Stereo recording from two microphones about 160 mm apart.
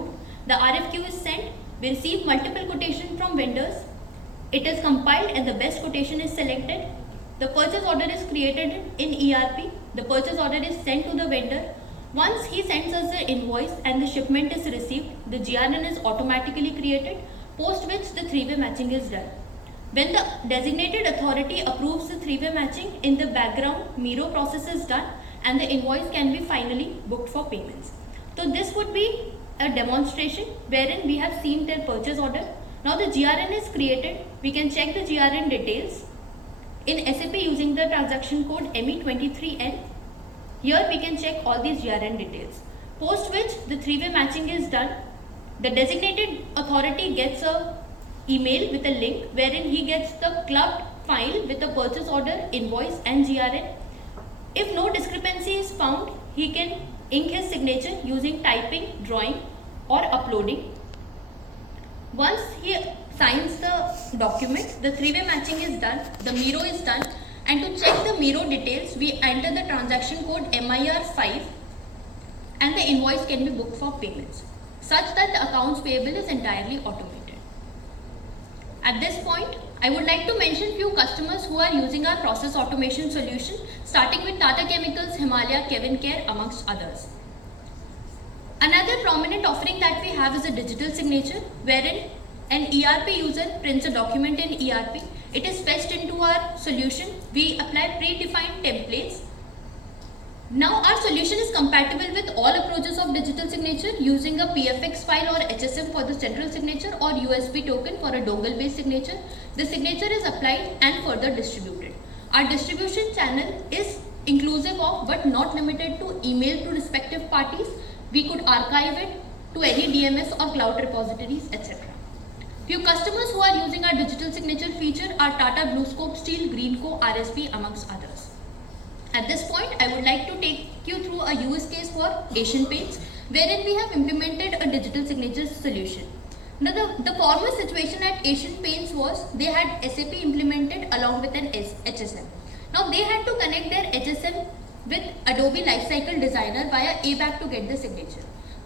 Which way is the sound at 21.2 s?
50° right (ahead or behind).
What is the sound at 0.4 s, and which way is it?
A woman's voice, 50° right (ahead or behind).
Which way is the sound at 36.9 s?
50° right (ahead or behind).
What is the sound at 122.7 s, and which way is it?
A woman's voice, 80° right.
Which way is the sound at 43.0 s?
50° right (ahead or behind).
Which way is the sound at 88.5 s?
90° right.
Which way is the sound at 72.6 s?
90° right.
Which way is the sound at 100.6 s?
90° right.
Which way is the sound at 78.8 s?
90° right.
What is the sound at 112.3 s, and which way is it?
A woman's voice, 80° right.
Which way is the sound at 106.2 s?
80° right.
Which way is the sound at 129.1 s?
85° right.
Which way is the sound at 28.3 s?
50° right (ahead or behind).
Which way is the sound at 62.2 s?
50° right (ahead or behind).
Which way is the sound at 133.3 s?
85° right.